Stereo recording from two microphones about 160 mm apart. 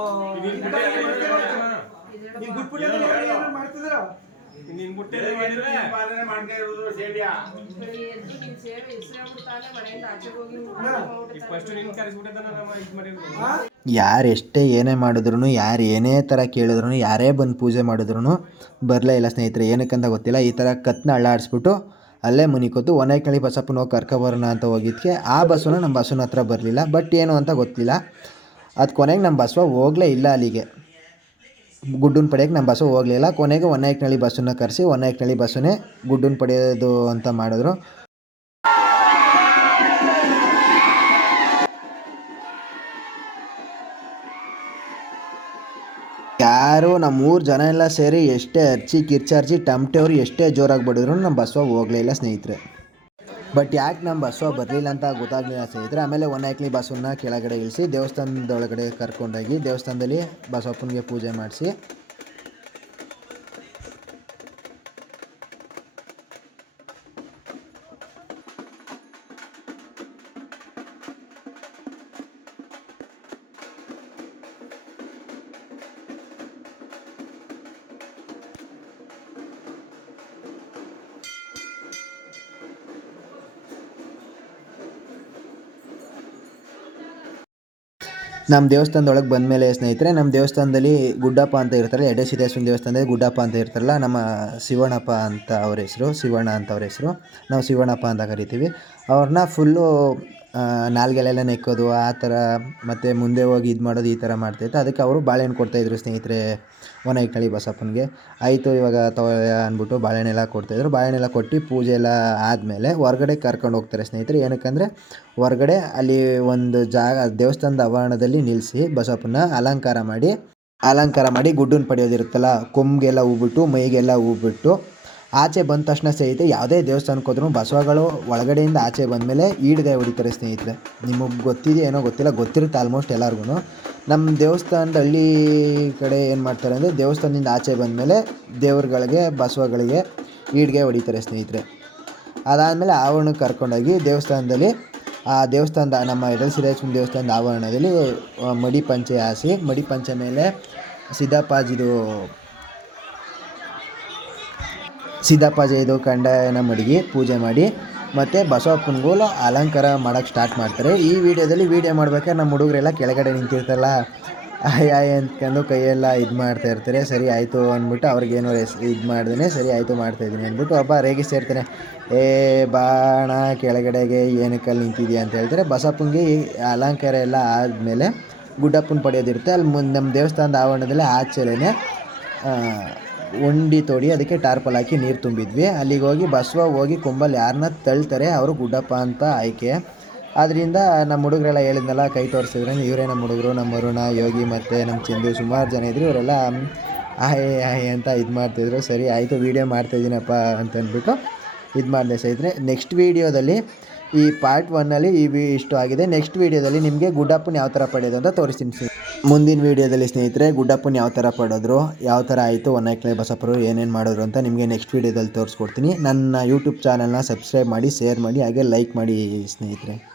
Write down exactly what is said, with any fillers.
ಮಾಡ್ತಿದ್ರ ನಿನ್ ಬುಟ್ಟೆ ಮಾಡ್ತಾ ಇರೋದು ಸೇಡಿಯಾ ಯಾರು ಎಷ್ಟೇ ಏನೇ ಮಾಡಿದ್ರು, ಯಾರು ಏನೇ ಥರ ಕೇಳಿದ್ರು, ಯಾರೇ ಬಂದು ಪೂಜೆ ಮಾಡಿದ್ರು ಬರಲೇ ಇಲ್ಲ ಸ್ನೇಹಿತರೆ. ಏನಕ್ಕಂತ ಗೊತ್ತಿಲ್ಲ. ಈ ಥರ ಕತ್ತನ್ನ ಅಳ್ಳಾಡಿಸ್ಬಿಟ್ಟು ಅಲ್ಲೇ ಮುನಿಕೊತ್ತು ಒನೇಕಳಿ ಬಸಪ್ಪನ ಹೋಗಿ ಕರ್ಕೊಬರೋಣ ಅಂತ ಹೋಗಿದ್ದಕ್ಕೆ ಆ ಬಸ್ಸನ್ನು ನಮ್ಮ ಬಸ್ಸನ ಹತ್ರ ಬರಲಿಲ್ಲ. ಬಟ್ ಏನು ಅಂತ ಗೊತ್ತಿಲ್ಲ. ಅದು ಕೊನೆಗೆ ನಮ್ಮ ಬಸ್ವ ಹೋಗಲೇ ಇಲ್ಲ ಅಲ್ಲಿಗೆ, ಗುಡ್ಡನ ಪಡೆಯೋಕ್ಕೆ ನಮ್ಮ ಬಸ್ಸು ಹೋಗಲಿಲ್ಲ. ಕೊನೆಗೆ ಒನೇಕನಳ್ಳಿ ಬಸ್ಸನ್ನು ಕರೆಸಿ ಒನೇಕನಳ್ಳಿ ಬಸ್ಸನ್ನೇ ಗುಡ್ಡನ ಪಡೆಯೋದು ಅಂತ ಮಾಡಿದ್ರು. ಯಾರು ನಮ್ಮ ಮೂರು ಜನ ಎಲ್ಲ ಸೇರಿ ಎಷ್ಟೇ ಅರ್ಚಿ ಕಿರ್ಚಾರ್ಚಿ ಟಮಟೆ ಅವರು ಎಷ್ಟೇ ಜೋರಾಗಿ ಬಡಿದ್ರು ನಮ್ಮ ಬಸ್ವ ಹೋಗಲೇ ಇಲ್ಲ ಸ್ನೇಹಿತರೆ. ಬಟ್ ಯಾಕೆ ನಮ್ಮ ಬಸ್ವ ಬರಲಿಲ್ಲ ಅಂತ ಗೊತ್ತಾಗಲಿಲ್ಲ ಸ್ನೇಹಿತರೆ. ಆಮೇಲೆ ಒನೇಕನಳ್ಳಿ ಬಸ್ಸನ್ನು ಕೆಳಗಡೆ ಇಳಿಸಿ ದೇವಸ್ಥಾನದ ಒಳಗಡೆ ಕರ್ಕೊಂಡೋಗಿ ದೇವಸ್ಥಾನದಲ್ಲಿ ಬಸಪ್ಪನಿಗೆ ಪೂಜೆ ಮಾಡಿಸಿ ನಮ್ಮ ದೇವಸ್ಥಾನದೊಳಗೆ ಬಂದಮೇಲೆ ಸ್ನೇಹಿತರೆ, ನಮ್ಮ ದೇವಸ್ಥಾನದಲ್ಲಿ ಗುಡ್ಡಪ್ಪ ಅಂತ ಇರ್ತಾರೆ, ಎಡೆ ಸಿದ್ದೇಶ್ವರ ದೇವಸ್ಥಾನದಲ್ಲಿ ಗುಡ್ಡಪ್ಪ ಅಂತ ಇರ್ತಾರಲ್ಲ, ನಮ್ಮ ಶಿವಣ್ಣಪ್ಪ ಅಂತ ಅವ್ರ ಹೆಸರು, ಶಿವಣ್ಣ ಅಂತ ಅವ್ರ ಹೆಸರು, ನಾವು ಶಿವಣ್ಣಪ್ಪ ಅಂತ ಕರಿತೀವಿ. ಅವ್ರನ್ನ ಫುಲ್ಲು ನಾಲ್ಗೆಲೆಲ್ಲ ನೆಕ್ಕೋದು ಆ ಥರ ಮತ್ತು ಮುಂದೆ ಹೋಗಿ ಇದು ಮಾಡೋದು ಈ ಥರ ಮಾಡ್ತಾಯಿತ್ತು. ಅದಕ್ಕೆ ಅವರು ಬಾಳೆಹಣ್ಣು ಕೊಡ್ತಾಯಿದ್ರು ಸ್ನೇಹಿತರೆ ಒನೇಕನಳ್ಳಿ ಬಸಪ್ಪನಿಗೆ. ಆಯಿತು ಇವಾಗ ತಗೋ ಅಂದ್ಬಿಟ್ಟು ಬಾಳೆಹಣ್ಣೆಲ್ಲ ಕೊಡ್ತಾಯಿದ್ರು. ಬಾಳೆಹಣ್ಣೆಲ್ಲ ಕೊಟ್ಟು ಪೂಜೆ ಎಲ್ಲ ಆದಮೇಲೆ ಹೊರಗಡೆ ಕರ್ಕೊಂಡು ಹೋಗ್ತಾರೆ ಸ್ನೇಹಿತರೆ. ಏನಕ್ಕಂದರೆ ಹೊರಗಡೆ ಅಲ್ಲಿ ಒಂದು ಜಾಗ ದೇವಸ್ಥಾನದ ಆವರಣದಲ್ಲಿ ನಿಲ್ಲಿಸಿ ಬಸಪ್ಪನ ಅಲಂಕಾರ ಮಾಡಿ ಅಲಂಕಾರ ಮಾಡಿ ಗುಡ್ಡನ್ನು ಪಡೆಯೋದಿರುತ್ತಲ್ಲ, ಕೊಂಬಿಗೆಲ್ಲ ಹೂಬಿಟ್ಟು ಮೈಗೆಲ್ಲ ಹೂಬಿಟ್ಟು ಆಚೆ ಬಂದ ತಕ್ಷಣ ಸ್ನೇಹಿತರೆ ಯಾವುದೇ ದೇವಸ್ಥಾನಕ್ಕೆ ಹೋದ್ರೂ ಬಸವಗಳು ಒಳಗಡೆಯಿಂದ ಆಚೆ ಬಂದಮೇಲೆ ಈಡ್ಗಾಯಿ ಹೊಡಿತಾರೆ ಸ್ನೇಹಿತರೆ. ನಿಮಗೆ ಗೊತ್ತಿದೆ ಏನೋ ಗೊತ್ತಿಲ್ಲ, ಗೊತ್ತಿರುತ್ತೆ ಆಲ್ಮೋಸ್ಟ್ ಎಲ್ಲರಿಗೂ. ನಮ್ಮ ದೇವಸ್ಥಾನದ ಹಳ್ಳಿ ಕಡೆ ಏನು ಮಾಡ್ತಾರೆ ಅಂದರೆ ದೇವಸ್ಥಾನದಿಂದ ಆಚೆ ಬಂದಮೇಲೆ ದೇವ್ರುಗಳಿಗೆ ಬಸವಗಳಿಗೆ ಈಡ್ಗಾಯಿ ಹೊಡಿತಾರೆ ಸ್ನೇಹಿತರೆ. ಅದಾದಮೇಲೆ ಆವರಣಕ್ಕೆ ಕರ್ಕೊಂಡೋಗಿ ದೇವಸ್ಥಾನದಲ್ಲಿ ಆ ದೇವಸ್ಥಾನದ ನಮ್ಮ ಎಡೆ ಸಿದ್ದೇಶ್ವರ ದೇವಸ್ಥಾನದ ಆವರಣದಲ್ಲಿ ಮಡಿ ಪಂಚೆ ಹಾಸಿ ಮಡಿ ಪಂಚೆ ಮೇಲೆ ಸಿದ್ದಪ್ಪಾಜಿದು ಸಿದ್ದಪ್ಪಾಜಿದು ಕಂಡಾಯನ ಮಡಿಗೆ ಪೂಜೆ ಮಾಡಿ ಮತ್ತು ಬಸವಪ್ಪನಿಗೂ ಅಲಂಕಾರ ಮಾಡೋಕ್ಕೆ ಸ್ಟಾರ್ಟ್ ಮಾಡ್ತಾರೆ. ಈ ವಿಡಿಯೋದಲ್ಲಿ ವೀಡಿಯೋ ಮಾಡ್ಬೇಕಾದ್ರೆ ನಮ್ಮ ಹುಡುಗರೆಲ್ಲ ಕೆಳಗಡೆ ನಿಂತಿರ್ತಾರಲ್ಲ, ಆಯ್ ಅಂದ್ಕೊಂಡು ಕೈಯೆಲ್ಲ ಇದು ಮಾಡ್ತಾ ಇರ್ತಾರೆ. ಸರಿ ಆಯಿತು ಅಂದ್ಬಿಟ್ಟು ಅವ್ರಿಗೇನೋ ರೆಸ್ ಇದು ಮಾಡ್ದೇ ಸರಿ ಆಯಿತು ಮಾಡ್ತಾಯಿದ್ದೀನಿ ಅಂದ್ಬಿಟ್ಟು ಒಬ್ಬ ರೇಗಿಸ್ತಾ ಇರ್ತಾನೆ, ಏ ಬಾಣ ಕೆಳಗಡೆಗೆ ಏನಕ್ಕಲ್ಲಿ ನಿಂತಿದೆಯಾ ಅಂತ ಹೇಳ್ತಾರೆ. ಬಸಪ್ಪನಿಗೆ ಅಲಂಕಾರ ಎಲ್ಲ ಆದಮೇಲೆ ಗುಡ್ಡಪ್ಪನ ಪಡೆಯೋದಿರುತ್ತೆ. ಅಲ್ಲಿ ಮುಂದೆ ನಮ್ಮ ದೇವಸ್ಥಾನದ ಆವರಣದಲ್ಲಿ ಆಚೆಲೇ ಉಂಡಿ ತೋಡಿ ಅದಕ್ಕೆ ಟಾರ್ಪಲ್ ಹಾಕಿ ನೀರು ತುಂಬಿದ್ವಿ. ಅಲ್ಲಿಗೆ ಹೋಗಿ ಬಸವ ಹೋಗಿ ಕೊಂಬಲ್ಲಿ ಯಾರನ್ನ ತಳ್ತಾರೆ ಅವರು ಗುಡ್ಡಪ್ಪ ಅಂತ ಆಯ್ಕೆ. ಆದ್ದರಿಂದ ನಮ್ಮ ಹುಡುಗರೆಲ್ಲ ಹೇಳಿದ್ನಲ್ಲ ಕೈ ತೋರಿಸಿದ್ರೆ ಇವರೇ ನಮ್ಮ ಹುಡುಗರು, ನಮ್ಮ ಅರುಣ, ಯೋಗಿ ಮತ್ತು ನಮ್ಮ ಚಂದು ಸುಮಾರು ಜನ ಇದ್ರು. ಇವರೆಲ್ಲ ಆಯ್ ಆಯ್ ಅಂತ ಇದು ಮಾಡ್ತಿದ್ರು. ಸರಿ ಆಯಿತು ವೀಡಿಯೋ ಮಾಡ್ತಾಯಿದ್ದೀನಪ್ಪ ಅಂತ ಅಂದ್ಬಿಟ್ಟು ಇದು ಮಾಡಿದೆ ಸ್ನೇಹಿತರೆ. ನೆಕ್ಸ್ಟ್ ವೀಡಿಯೋದಲ್ಲಿ ಈ ಪಾರ್ಟ್ ಒನ್ನಲ್ಲಿ ಈ ವಿ ಇಷ್ಟು ಆಗಿದೆ. ನೆಕ್ಸ್ಟ್ ವೀಡಿಯೋದಲ್ಲಿ ನಿಮಗೆ ಗುಡ್ಡಪ್ಪನ ಯಾವ ಥರ ಪಡೆಯೋದು ಅಂತ ತೋರಿಸ್ತೀನಿ ಸ್ನೇಹಿತರೆ. ಮುಂದಿನ ವೀಡಿಯೋದಲ್ಲಿ ಸ್ನೇಹಿತರೆ ಗುಡ್ಡಪ್ಪನ ಯಾವ ಥರ ಪಡೆದ್ರು, ಯಾವ ಥರ ಆಯಿತು, ಒನೇಕನಳ್ಳಿ ಬಸಪ್ಪರು ಏನೇನು ಮಾಡಿದ್ರು ಅಂತ ನಿಮಗೆ ನೆಕ್ಸ್ಟ್ ವೀಡಿಯೋದಲ್ಲಿ ತೋರಿಸ್ಕೊಡ್ತೀನಿ. ನನ್ನ ಯೂಟ್ಯೂಬ್ ಚಾನಲ್ನ ಸಬ್ಸ್ಕ್ರೈಬ್ ಮಾಡಿ, ಶೇರ್ ಮಾಡಿ, ಹಾಗೆ ಲೈಕ್ ಮಾಡಿ ಸ್ನೇಹಿತರೆ.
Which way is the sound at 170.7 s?
25° right (ahead or behind).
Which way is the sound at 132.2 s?
20° right (ahead or behind).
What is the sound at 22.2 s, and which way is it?
A man's voice, 20° right (ahead or behind).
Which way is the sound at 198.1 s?
30° right (ahead or behind).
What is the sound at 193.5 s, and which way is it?
Speech, 30° right (ahead or behind).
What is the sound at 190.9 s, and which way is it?
Speech, 30° right (ahead or behind).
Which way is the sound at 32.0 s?
20° right (ahead or behind).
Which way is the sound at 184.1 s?
30° right (ahead or behind).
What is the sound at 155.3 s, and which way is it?
Speech, 25° right (ahead or behind).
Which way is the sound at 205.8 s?
50° right (ahead or behind).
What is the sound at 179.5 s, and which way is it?
Speech, 30° right (ahead or behind).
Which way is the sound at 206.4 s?
30° right (ahead or behind).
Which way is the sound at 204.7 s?
30° right (ahead or behind).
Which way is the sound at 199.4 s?
45° right (ahead or behind).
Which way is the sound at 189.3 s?
30° right (ahead or behind).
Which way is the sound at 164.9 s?
30° right (ahead or behind).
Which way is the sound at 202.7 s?
30° right (ahead or behind).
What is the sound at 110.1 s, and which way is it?
Speech, 25° right (ahead or behind).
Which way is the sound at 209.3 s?
25° right (ahead or behind).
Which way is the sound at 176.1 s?
30° right (ahead or behind).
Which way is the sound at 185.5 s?
30° right (ahead or behind).